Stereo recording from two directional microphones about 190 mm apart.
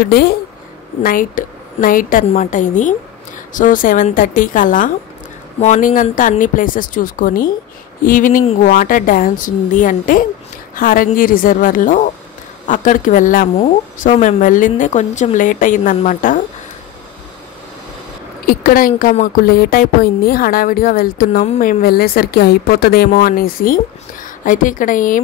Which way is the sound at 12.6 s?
40° left (ahead or behind).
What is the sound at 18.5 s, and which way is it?
A woman's voice, 50° left (ahead or behind).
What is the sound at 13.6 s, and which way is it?
A woman's voice, 35° left (ahead or behind).